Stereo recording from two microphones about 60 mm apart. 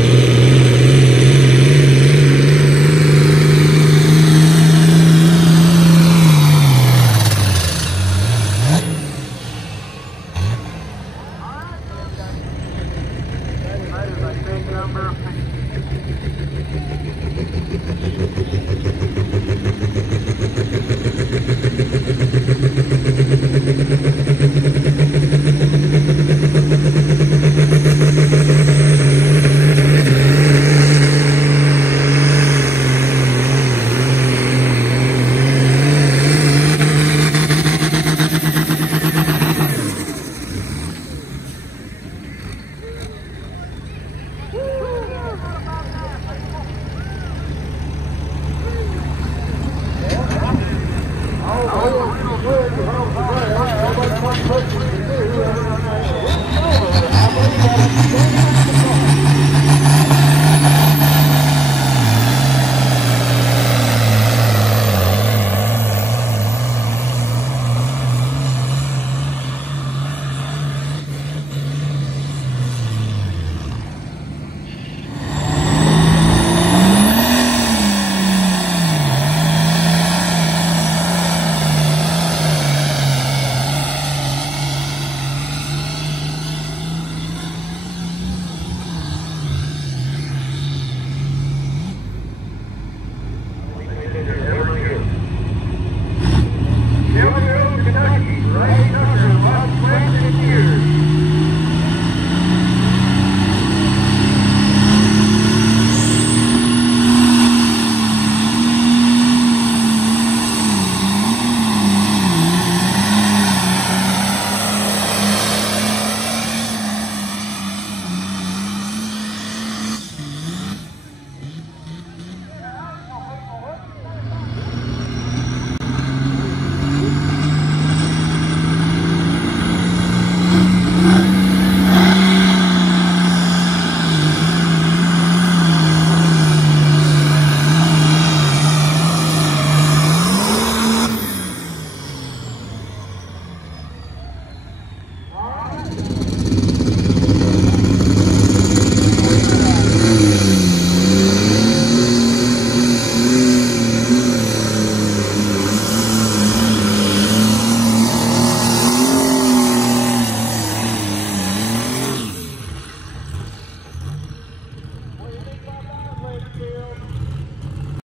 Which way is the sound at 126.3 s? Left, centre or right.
Left.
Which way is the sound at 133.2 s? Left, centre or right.
Left.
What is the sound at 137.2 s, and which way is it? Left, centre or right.
Vehicle, left.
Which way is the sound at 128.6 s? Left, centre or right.
Left.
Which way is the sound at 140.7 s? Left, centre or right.
Left.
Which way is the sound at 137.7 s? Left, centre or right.
Left.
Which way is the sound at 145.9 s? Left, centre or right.
Left.